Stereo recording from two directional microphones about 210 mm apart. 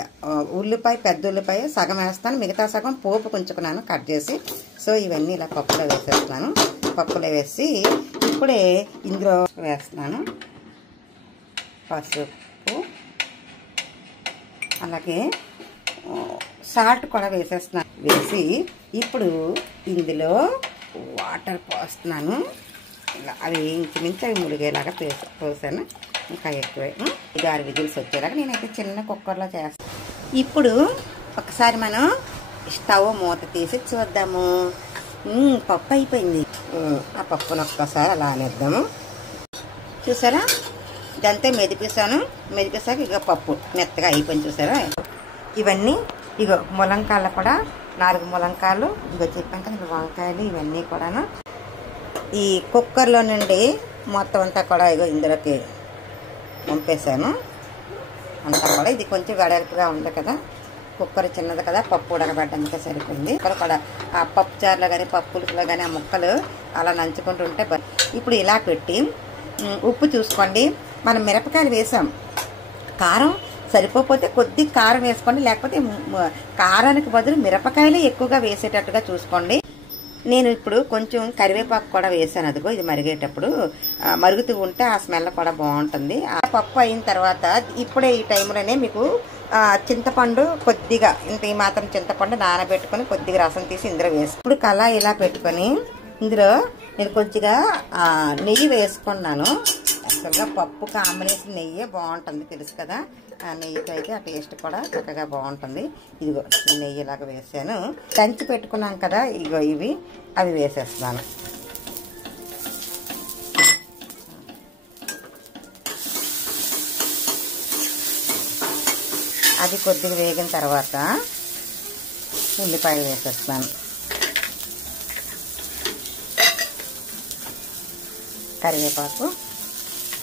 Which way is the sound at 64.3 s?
15° left (ahead or behind).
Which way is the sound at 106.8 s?
20° left (ahead or behind).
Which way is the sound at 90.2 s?
5° left (ahead or behind).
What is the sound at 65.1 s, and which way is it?
A woman's voice, 15° left (ahead or behind).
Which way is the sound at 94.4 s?
15° left (ahead or behind).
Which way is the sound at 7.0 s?
20° left (ahead or behind).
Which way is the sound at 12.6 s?
50° right (ahead or behind).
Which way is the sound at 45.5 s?
10° left (ahead or behind).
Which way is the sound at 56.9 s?
15° left (ahead or behind).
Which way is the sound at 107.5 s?
15° left (ahead or behind).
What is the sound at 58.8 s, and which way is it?
Speech, 15° left (ahead or behind).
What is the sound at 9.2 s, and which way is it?
Speech, 20° left (ahead or behind).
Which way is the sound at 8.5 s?
30° left (ahead or behind).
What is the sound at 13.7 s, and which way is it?
Tick-tock, 50° right (ahead or behind).